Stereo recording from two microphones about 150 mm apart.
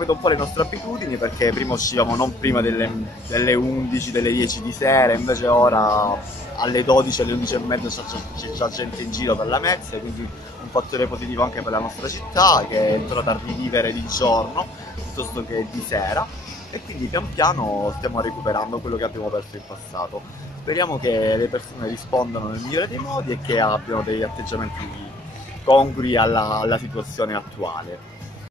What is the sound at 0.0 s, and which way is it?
Speech, 30° left (ahead or behind).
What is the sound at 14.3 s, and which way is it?
Music, 25° left (ahead or behind).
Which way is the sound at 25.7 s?
35° left (ahead or behind).